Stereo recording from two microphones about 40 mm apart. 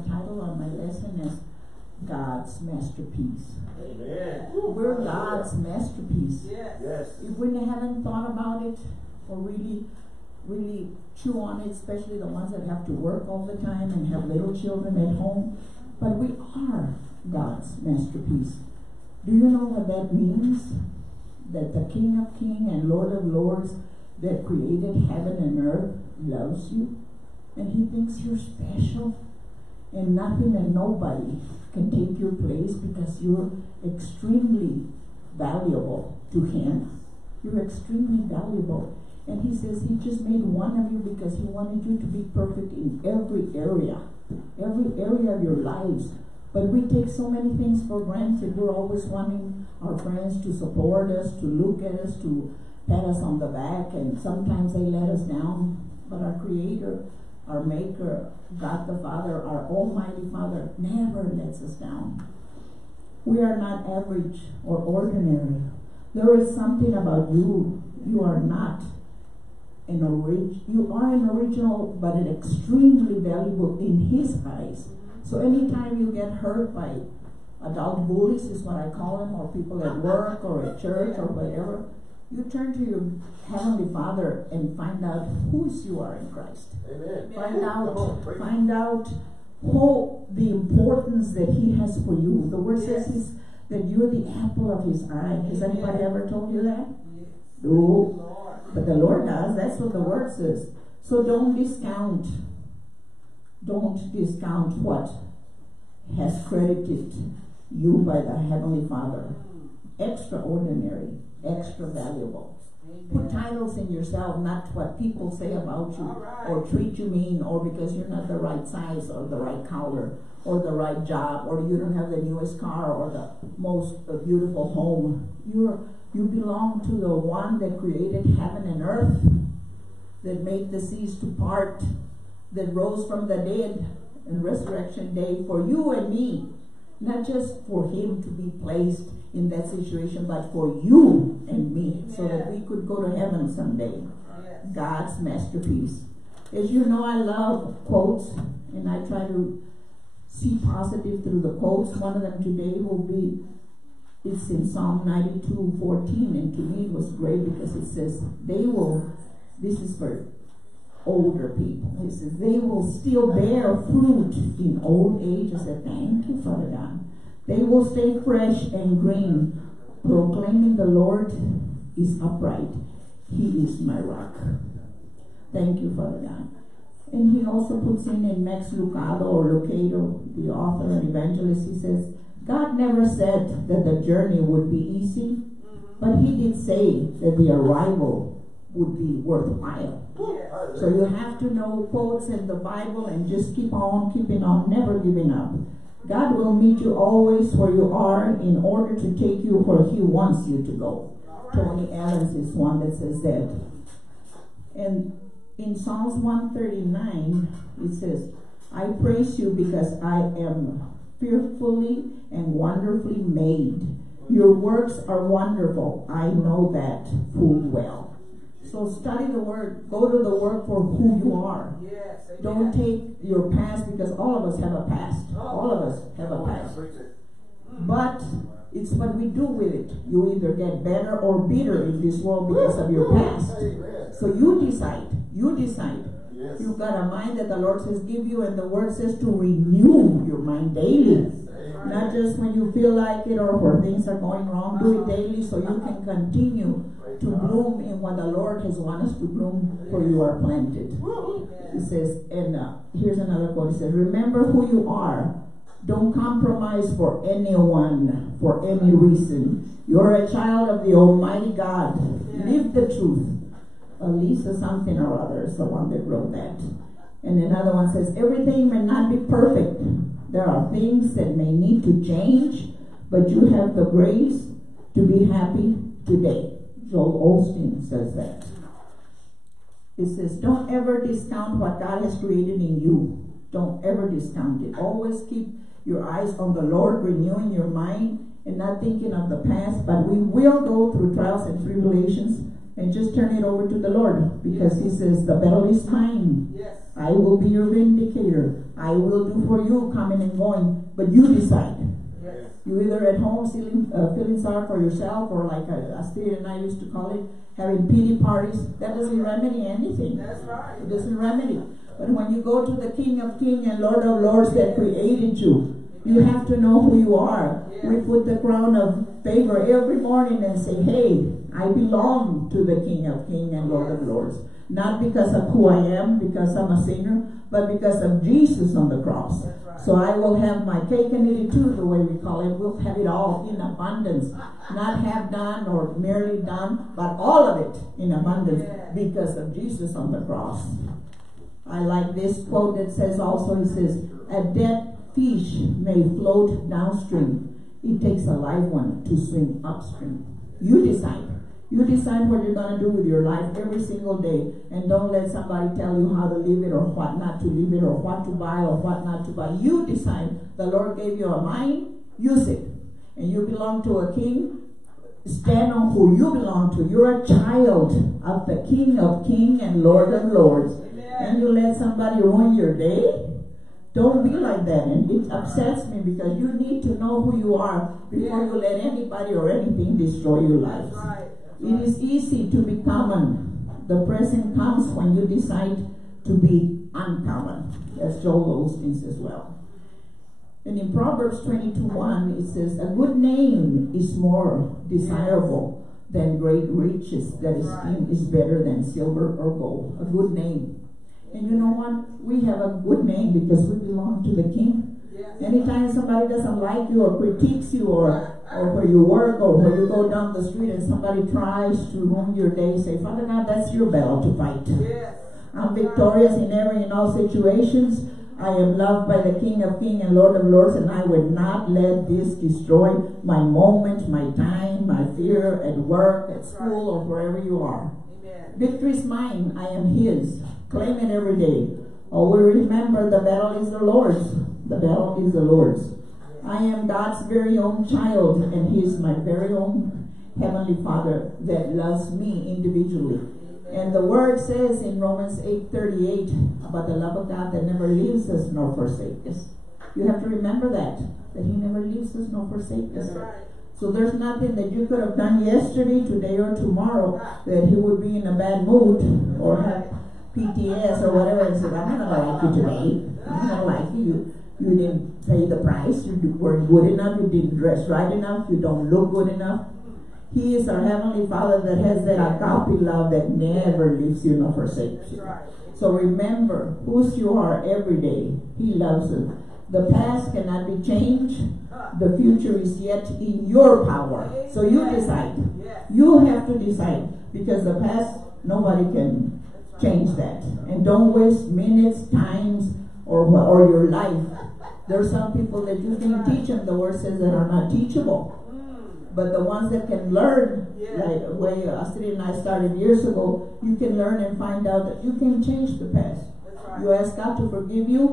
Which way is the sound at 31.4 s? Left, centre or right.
Centre.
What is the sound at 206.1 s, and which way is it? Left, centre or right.
A woman's voice, centre.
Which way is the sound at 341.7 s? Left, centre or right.
Centre.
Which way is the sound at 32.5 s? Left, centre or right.
Centre.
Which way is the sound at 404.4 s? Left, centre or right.
Centre.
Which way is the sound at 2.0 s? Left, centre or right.
Centre.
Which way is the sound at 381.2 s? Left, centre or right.
Centre.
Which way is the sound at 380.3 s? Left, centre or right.
Left.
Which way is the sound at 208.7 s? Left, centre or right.
Centre.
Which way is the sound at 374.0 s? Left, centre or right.
Centre.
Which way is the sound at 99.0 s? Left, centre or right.
Centre.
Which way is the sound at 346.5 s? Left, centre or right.
Centre.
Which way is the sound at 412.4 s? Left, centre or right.
Centre.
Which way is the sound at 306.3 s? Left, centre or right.
Centre.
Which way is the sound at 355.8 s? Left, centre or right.
Centre.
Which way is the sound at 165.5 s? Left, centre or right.
Left.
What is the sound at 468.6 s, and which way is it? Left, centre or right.
A woman's voice, centre.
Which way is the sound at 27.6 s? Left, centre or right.
Centre.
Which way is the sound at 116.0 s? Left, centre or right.
Centre.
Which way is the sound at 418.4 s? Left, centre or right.
Right.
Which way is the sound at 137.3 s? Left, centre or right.
Centre.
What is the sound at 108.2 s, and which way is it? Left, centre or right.
Speech, centre.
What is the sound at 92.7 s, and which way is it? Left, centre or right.
A woman's voice, centre.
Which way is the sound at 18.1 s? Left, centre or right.
Centre.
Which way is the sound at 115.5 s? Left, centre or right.
Centre.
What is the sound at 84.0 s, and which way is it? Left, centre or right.
Speech, centre.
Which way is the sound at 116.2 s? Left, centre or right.
Centre.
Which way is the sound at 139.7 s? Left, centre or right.
Centre.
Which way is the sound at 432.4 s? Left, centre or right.
Centre.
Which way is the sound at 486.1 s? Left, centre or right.
Centre.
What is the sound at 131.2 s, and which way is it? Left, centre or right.
Speech, centre.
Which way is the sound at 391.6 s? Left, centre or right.
Centre.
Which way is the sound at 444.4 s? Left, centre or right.
Centre.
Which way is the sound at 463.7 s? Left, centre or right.
Centre.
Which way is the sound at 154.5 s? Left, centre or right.
Centre.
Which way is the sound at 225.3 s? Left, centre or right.
Centre.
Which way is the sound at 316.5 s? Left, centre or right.
Centre.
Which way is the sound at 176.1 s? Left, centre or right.
Centre.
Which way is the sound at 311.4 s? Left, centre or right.
Centre.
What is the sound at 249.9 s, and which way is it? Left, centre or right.
Speech, centre.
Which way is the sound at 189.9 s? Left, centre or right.
Centre.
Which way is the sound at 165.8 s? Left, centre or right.
Centre.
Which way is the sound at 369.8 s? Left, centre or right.
Centre.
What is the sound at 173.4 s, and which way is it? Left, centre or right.
A woman's voice, centre.